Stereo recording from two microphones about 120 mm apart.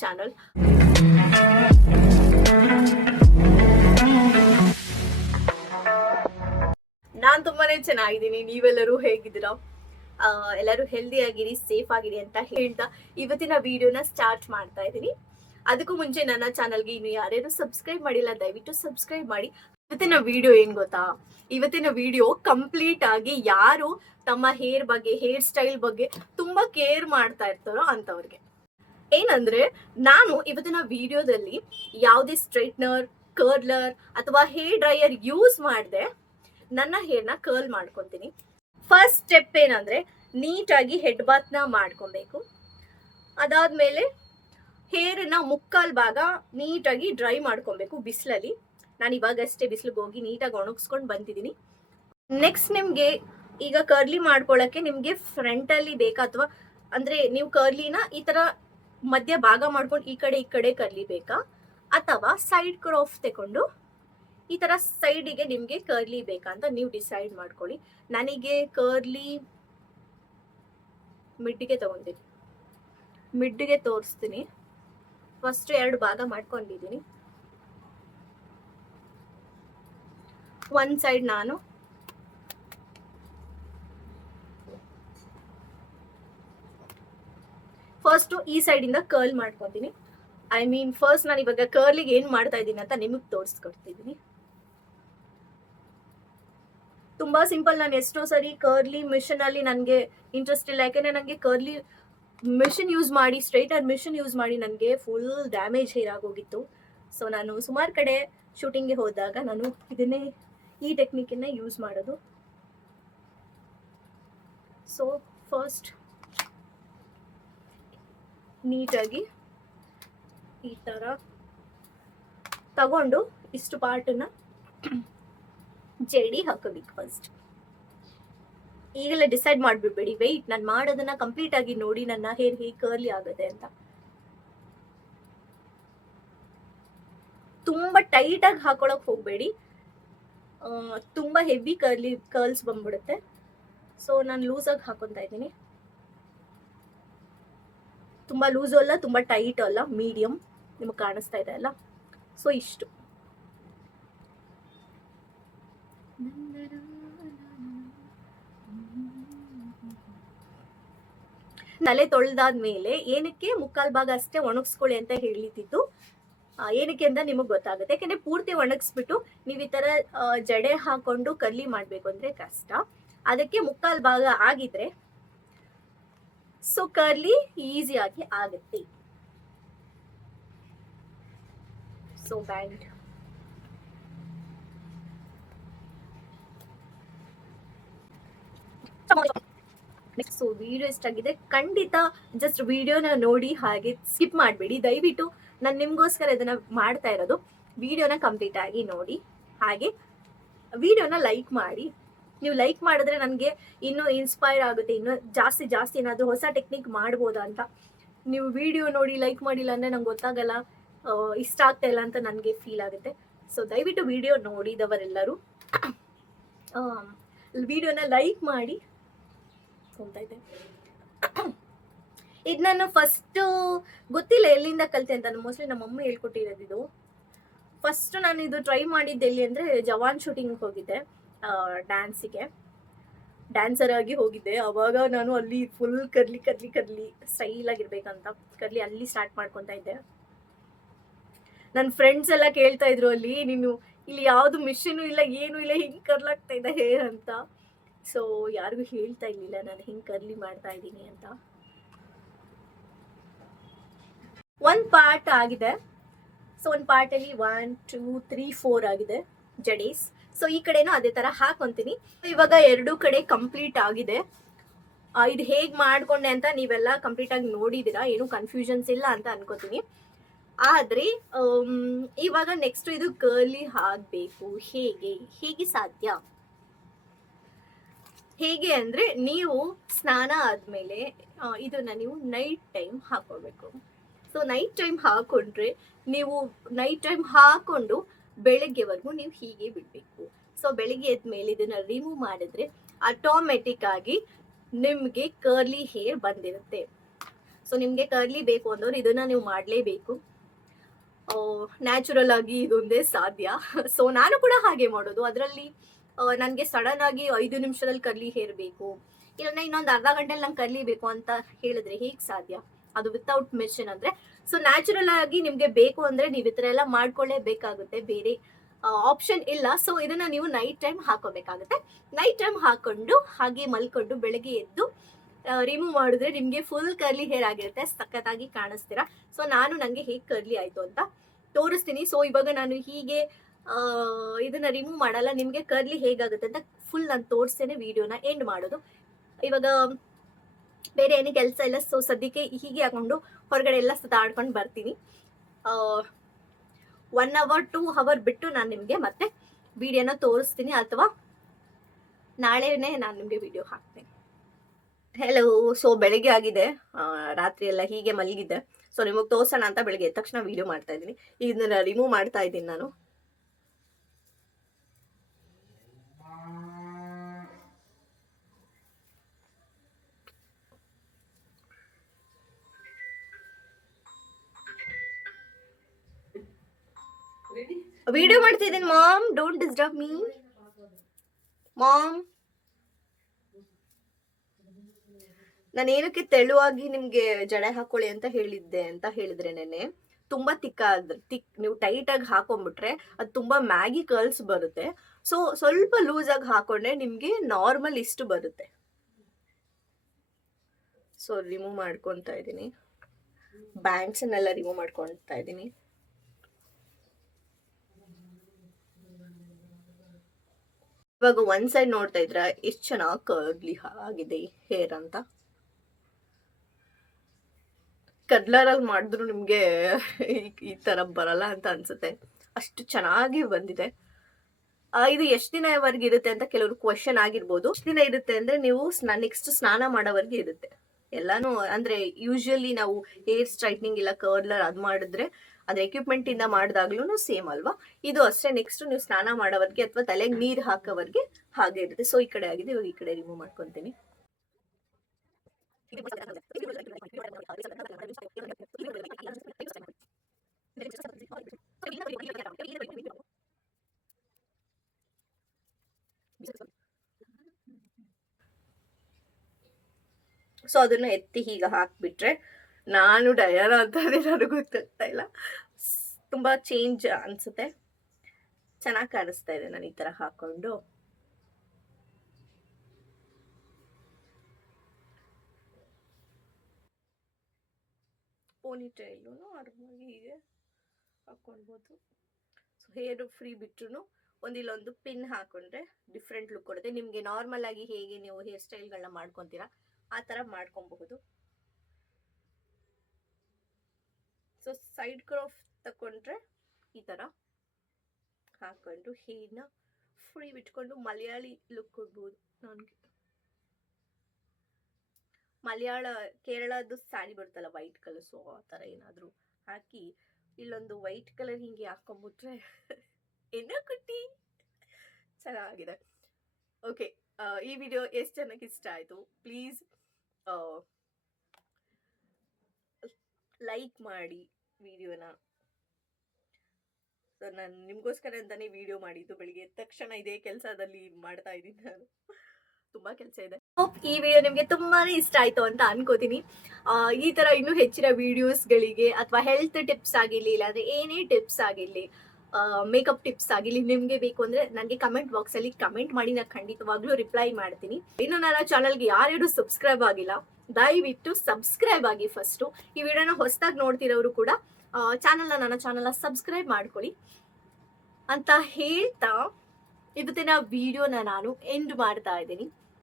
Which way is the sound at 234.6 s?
15° right (ahead or behind).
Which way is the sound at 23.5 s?
15° right (ahead or behind).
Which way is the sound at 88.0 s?
10° right (ahead or behind).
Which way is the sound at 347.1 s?
15° right (ahead or behind).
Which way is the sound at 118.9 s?
10° right (ahead or behind).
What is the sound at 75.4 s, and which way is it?
A woman's voice, 10° right (ahead or behind).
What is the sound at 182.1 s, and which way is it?
A woman's voice, 10° right (ahead or behind).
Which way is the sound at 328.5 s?
15° right (ahead or behind).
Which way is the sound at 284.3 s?
15° right (ahead or behind).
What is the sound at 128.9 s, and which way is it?
A woman's voice, 15° right (ahead or behind).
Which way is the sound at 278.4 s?
15° right (ahead or behind).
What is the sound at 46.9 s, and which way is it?
A woman's voice, 5° right (ahead or behind).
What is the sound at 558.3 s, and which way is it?
A woman's voice, 15° right (ahead or behind).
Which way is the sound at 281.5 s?
10° right (ahead or behind).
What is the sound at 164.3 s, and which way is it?
A woman's voice, 10° right (ahead or behind).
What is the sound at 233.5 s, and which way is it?
A woman's voice, 15° right (ahead or behind).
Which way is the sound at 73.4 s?
10° right (ahead or behind).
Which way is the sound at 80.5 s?
5° right (ahead or behind).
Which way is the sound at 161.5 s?
15° right (ahead or behind).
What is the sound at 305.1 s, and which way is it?
A woman's voice, 15° right (ahead or behind).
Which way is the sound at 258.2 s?
20° right (ahead or behind).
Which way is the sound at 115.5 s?
15° right (ahead or behind).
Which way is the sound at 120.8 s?
10° right (ahead or behind).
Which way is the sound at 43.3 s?
5° right (ahead or behind).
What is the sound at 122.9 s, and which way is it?
A woman's voice, 15° right (ahead or behind).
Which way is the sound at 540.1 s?
15° right (ahead or behind).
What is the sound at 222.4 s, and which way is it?
A woman's voice, 15° right (ahead or behind).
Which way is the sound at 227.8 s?
15° right (ahead or behind).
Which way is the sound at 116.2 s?
5° left (ahead or behind).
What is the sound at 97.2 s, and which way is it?
A woman's voice, 20° right (ahead or behind).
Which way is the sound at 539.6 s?
10° right (ahead or behind).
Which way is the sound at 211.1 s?
15° right (ahead or behind).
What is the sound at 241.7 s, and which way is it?
A woman's voice, 15° right (ahead or behind).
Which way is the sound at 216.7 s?
15° right (ahead or behind).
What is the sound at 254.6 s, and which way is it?
A woman's voice, 15° right (ahead or behind).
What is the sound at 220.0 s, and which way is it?
Speech, 20° right (ahead or behind).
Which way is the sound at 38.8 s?
10° right (ahead or behind).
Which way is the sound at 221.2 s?
15° right (ahead or behind).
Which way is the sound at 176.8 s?
15° right (ahead or behind).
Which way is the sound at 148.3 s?
20° right (ahead or behind).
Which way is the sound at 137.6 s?
15° right (ahead or behind).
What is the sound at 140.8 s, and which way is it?
A woman's voice, 15° right (ahead or behind).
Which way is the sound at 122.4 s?
5° right (ahead or behind).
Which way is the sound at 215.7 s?
10° right (ahead or behind).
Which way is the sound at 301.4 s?
15° right (ahead or behind).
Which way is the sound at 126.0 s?
15° right (ahead or behind).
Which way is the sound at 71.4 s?
5° right (ahead or behind).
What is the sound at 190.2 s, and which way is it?
A woman's voice, 15° right (ahead or behind).